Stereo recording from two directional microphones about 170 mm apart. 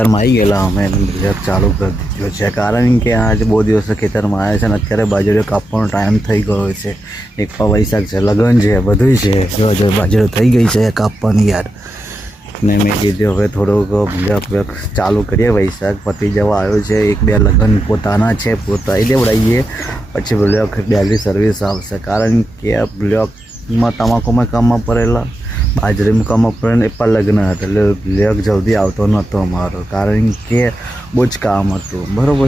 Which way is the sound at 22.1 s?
10° left (ahead or behind).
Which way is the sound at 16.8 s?
15° left (ahead or behind).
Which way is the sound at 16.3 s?
5° left (ahead or behind).